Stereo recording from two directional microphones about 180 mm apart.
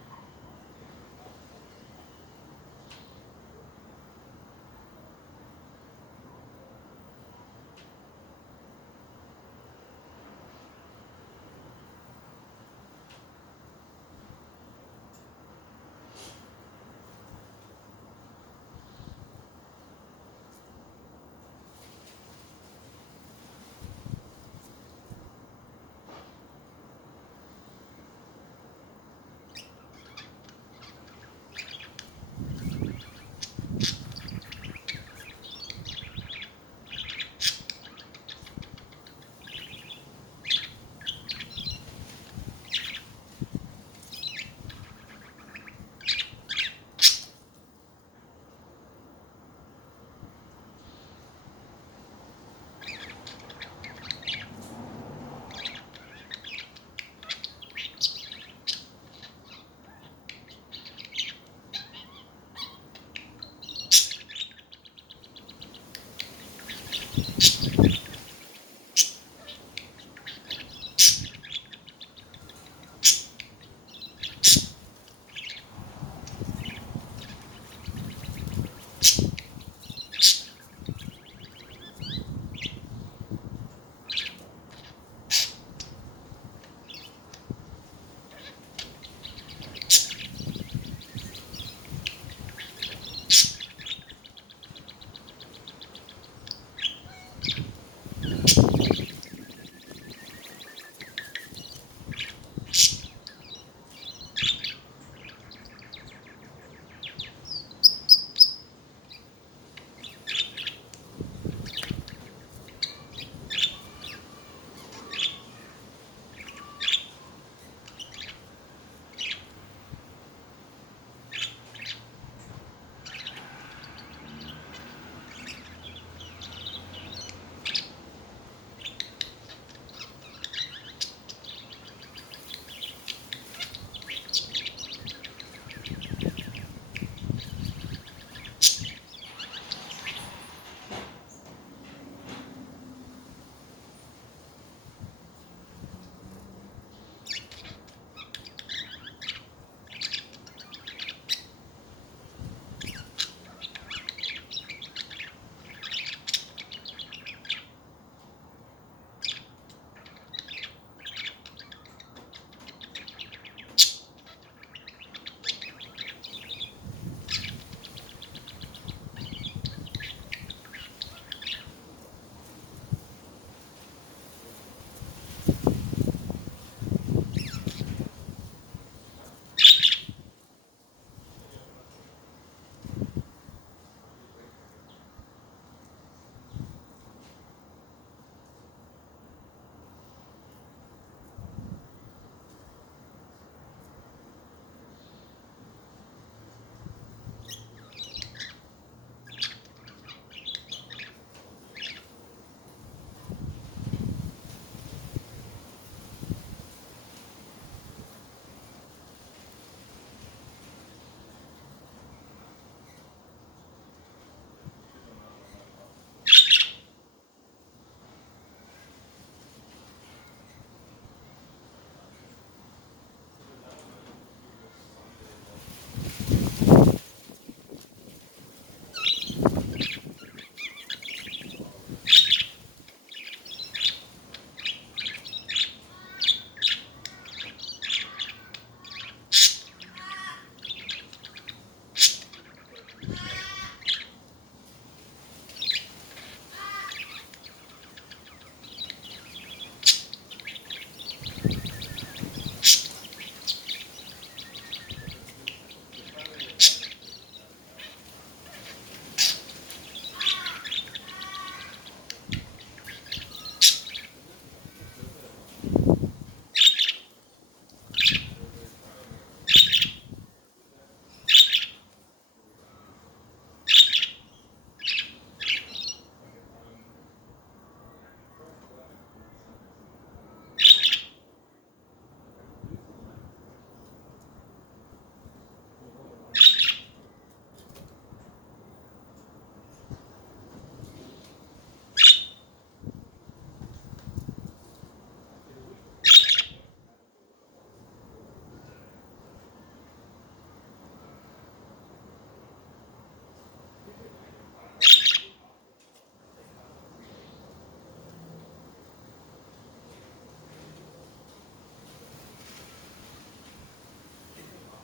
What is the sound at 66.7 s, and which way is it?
Bird, centre (ahead or behind).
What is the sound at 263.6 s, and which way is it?
Bird, centre (ahead or behind).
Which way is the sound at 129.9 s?
Centre (ahead or behind).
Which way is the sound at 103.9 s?
Centre (ahead or behind).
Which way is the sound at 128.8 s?
Centre (ahead or behind).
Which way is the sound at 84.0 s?
Centre (ahead or behind).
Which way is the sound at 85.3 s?
Centre (ahead or behind).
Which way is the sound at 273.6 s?
Centre (ahead or behind).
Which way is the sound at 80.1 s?
Centre (ahead or behind).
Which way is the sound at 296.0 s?
15° left (ahead or behind).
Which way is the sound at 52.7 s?
5° right (ahead or behind).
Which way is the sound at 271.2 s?
Centre (ahead or behind).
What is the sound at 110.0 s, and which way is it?
Bird, centre (ahead or behind).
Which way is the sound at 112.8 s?
Centre (ahead or behind).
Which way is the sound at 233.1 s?
Centre (ahead or behind).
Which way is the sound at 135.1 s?
Centre (ahead or behind).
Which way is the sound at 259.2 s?
Centre (ahead or behind).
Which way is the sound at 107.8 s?
Centre (ahead or behind).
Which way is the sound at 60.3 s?
Centre (ahead or behind).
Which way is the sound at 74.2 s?
Centre (ahead or behind).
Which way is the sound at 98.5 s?
Centre (ahead or behind).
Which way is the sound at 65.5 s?
Centre (ahead or behind).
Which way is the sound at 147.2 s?
Centre (ahead or behind).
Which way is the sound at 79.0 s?
Centre (ahead or behind).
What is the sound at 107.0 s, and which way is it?
Bird vocalization, centre (ahead or behind).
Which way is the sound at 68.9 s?
Centre (ahead or behind).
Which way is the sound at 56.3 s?
5° right (ahead or behind).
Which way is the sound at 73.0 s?
Centre (ahead or behind).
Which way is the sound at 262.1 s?
Centre (ahead or behind).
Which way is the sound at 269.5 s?
Centre (ahead or behind).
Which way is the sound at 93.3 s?
Centre (ahead or behind).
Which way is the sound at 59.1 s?
Centre (ahead or behind).